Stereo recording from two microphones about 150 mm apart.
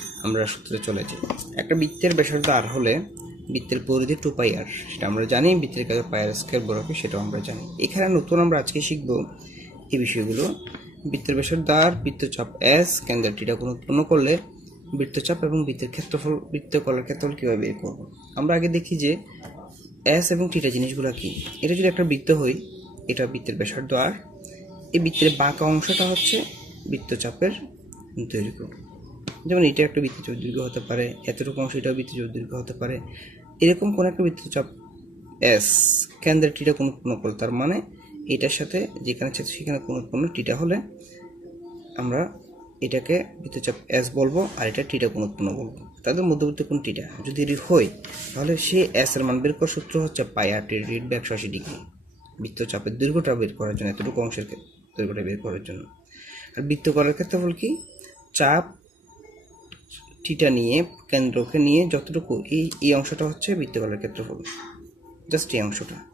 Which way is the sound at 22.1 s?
60° right (ahead or behind).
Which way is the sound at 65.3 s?
60° right (ahead or behind).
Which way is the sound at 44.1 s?
60° right (ahead or behind).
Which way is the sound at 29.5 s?
55° right (ahead or behind).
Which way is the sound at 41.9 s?
55° right (ahead or behind).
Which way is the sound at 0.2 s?
45° right (ahead or behind).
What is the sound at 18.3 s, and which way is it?
Speech, 60° right (ahead or behind).